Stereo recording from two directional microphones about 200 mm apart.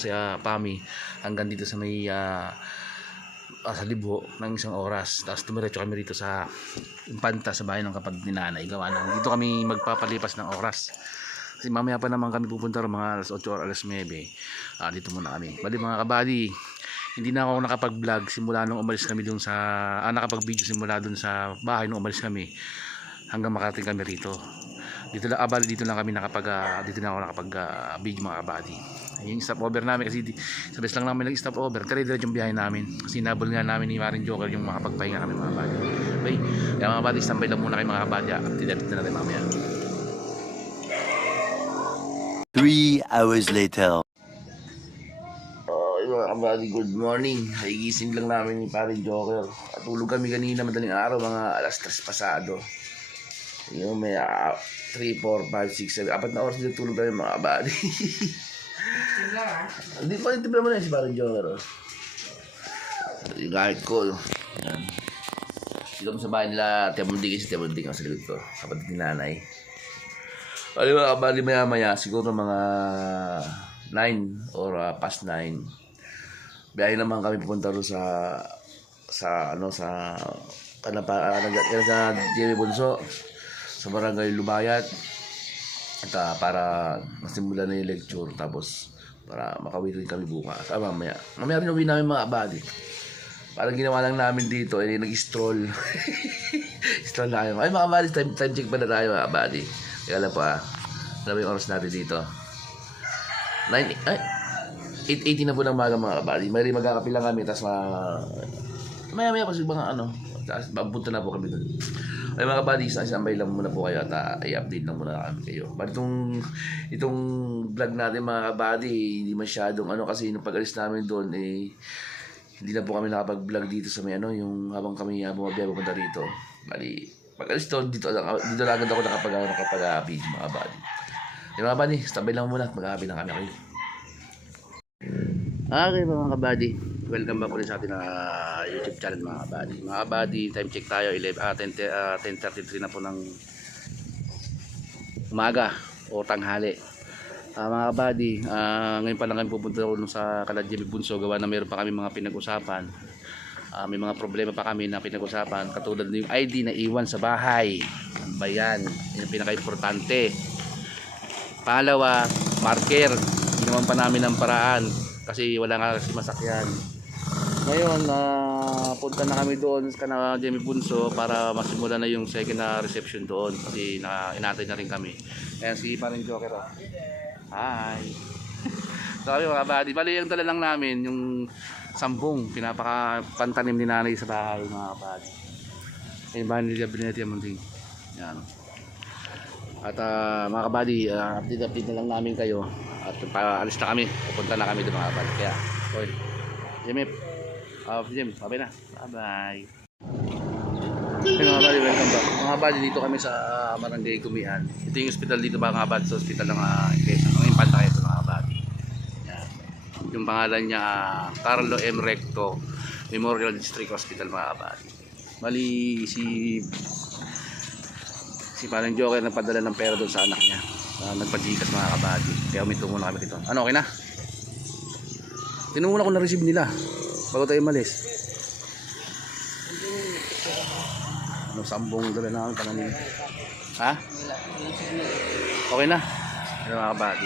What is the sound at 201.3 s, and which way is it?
Speech, 5° right (ahead or behind).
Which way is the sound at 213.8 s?
Centre (ahead or behind).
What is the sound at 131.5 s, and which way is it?
Speech, 5° right (ahead or behind).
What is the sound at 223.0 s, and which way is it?
A man's voice, 15° right (ahead or behind).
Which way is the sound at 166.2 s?
10° right (ahead or behind).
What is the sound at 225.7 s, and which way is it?
A man's voice, 20° right (ahead or behind).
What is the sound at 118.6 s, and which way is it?
Speech, 5° right (ahead or behind).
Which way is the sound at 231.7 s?
10° left (ahead or behind).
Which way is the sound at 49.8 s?
Centre (ahead or behind).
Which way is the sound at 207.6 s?
Centre (ahead or behind).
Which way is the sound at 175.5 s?
10° left (ahead or behind).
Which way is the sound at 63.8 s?
20° right (ahead or behind).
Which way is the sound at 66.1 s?
10° right (ahead or behind).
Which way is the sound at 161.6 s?
Centre (ahead or behind).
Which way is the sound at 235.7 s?
10° right (ahead or behind).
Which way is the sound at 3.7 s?
10° right (ahead or behind).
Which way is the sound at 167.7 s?
20° right (ahead or behind).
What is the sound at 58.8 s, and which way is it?
Sheep, 15° right (ahead or behind).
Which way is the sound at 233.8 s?
15° right (ahead or behind).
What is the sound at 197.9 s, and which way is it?
Speech, 15° left (ahead or behind).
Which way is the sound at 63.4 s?
30° right (ahead or behind).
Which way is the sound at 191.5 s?
20° right (ahead or behind).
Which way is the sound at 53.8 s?
Centre (ahead or behind).